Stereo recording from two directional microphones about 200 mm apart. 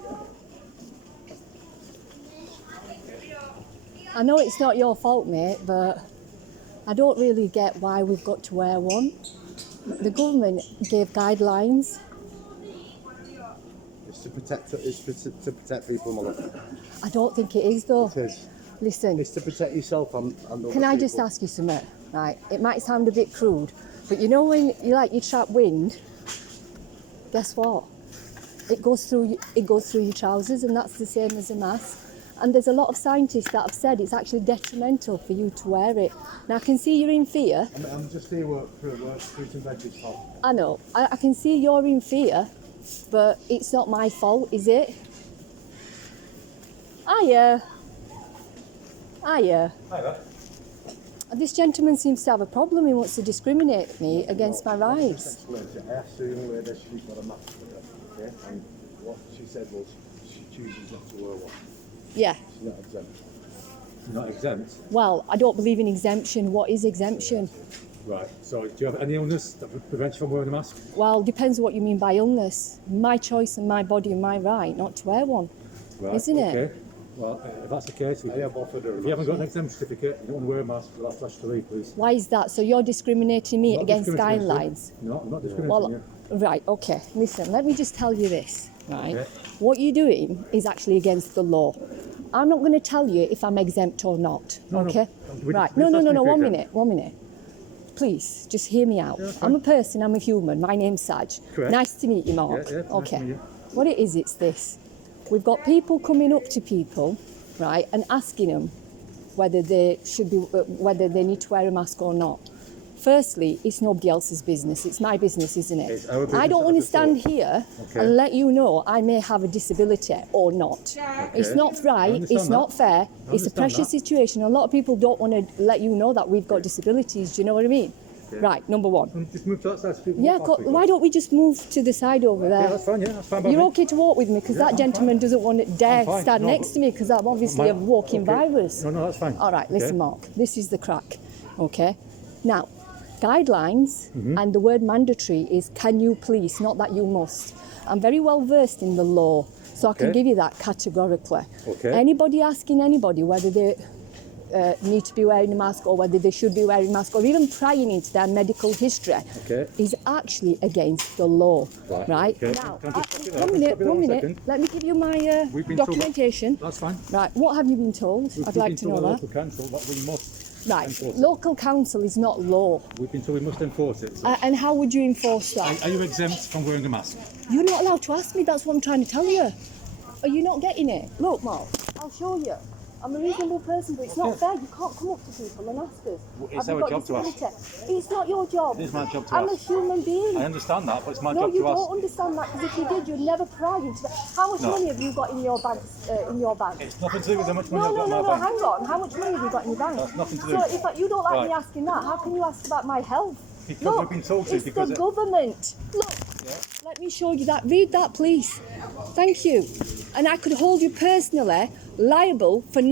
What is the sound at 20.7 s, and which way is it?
A woman's voice, 65° right (ahead or behind).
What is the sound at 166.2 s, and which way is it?
Speech, 60° right (ahead or behind).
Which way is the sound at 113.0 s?
75° right (ahead or behind).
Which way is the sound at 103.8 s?
60° right (ahead or behind).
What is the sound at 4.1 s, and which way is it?
A woman's voice, 65° right (ahead or behind).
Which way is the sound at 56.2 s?
20° right (ahead or behind).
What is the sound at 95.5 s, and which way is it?
Speech, 60° right (ahead or behind).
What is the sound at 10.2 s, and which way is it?
A woman's voice, 65° right (ahead or behind).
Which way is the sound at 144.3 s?
60° right (ahead or behind).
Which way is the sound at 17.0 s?
70° right (ahead or behind).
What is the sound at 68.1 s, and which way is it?
Speech, 30° right (ahead or behind).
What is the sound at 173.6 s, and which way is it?
Speech, 20° right (ahead or behind).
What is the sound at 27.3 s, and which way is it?
A woman's voice, 65° right (ahead or behind).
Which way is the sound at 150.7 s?
80° right.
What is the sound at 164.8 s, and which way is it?
Speech, 70° right (ahead or behind).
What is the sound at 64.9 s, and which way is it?
Speech, 55° right (ahead or behind).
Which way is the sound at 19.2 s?
20° right (ahead or behind).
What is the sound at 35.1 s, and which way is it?
Speech, 60° right (ahead or behind).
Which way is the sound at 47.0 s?
65° right (ahead or behind).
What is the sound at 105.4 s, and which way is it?
Speech, 60° right (ahead or behind).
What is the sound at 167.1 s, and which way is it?
Speech, 80° right.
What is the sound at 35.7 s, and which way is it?
A woman's voice, 75° right (ahead or behind).